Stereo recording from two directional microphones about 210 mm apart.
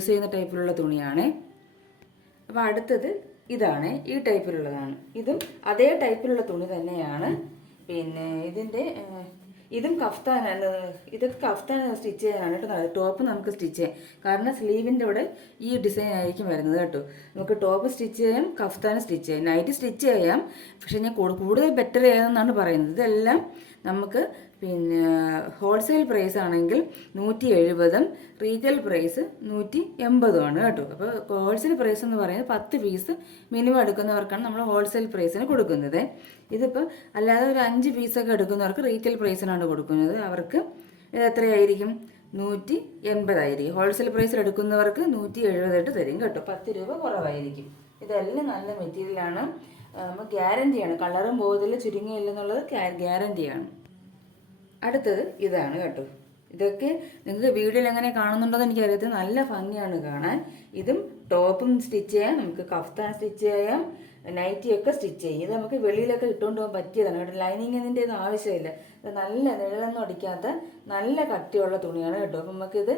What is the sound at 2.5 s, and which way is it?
Speech, 55° left (ahead or behind).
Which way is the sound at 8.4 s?
25° left (ahead or behind).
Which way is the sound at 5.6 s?
35° left (ahead or behind).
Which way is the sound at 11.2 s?
30° left (ahead or behind).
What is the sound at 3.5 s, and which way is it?
A woman's voice, 45° left (ahead or behind).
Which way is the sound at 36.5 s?
50° left (ahead or behind).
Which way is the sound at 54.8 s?
45° left (ahead or behind).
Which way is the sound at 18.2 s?
50° left (ahead or behind).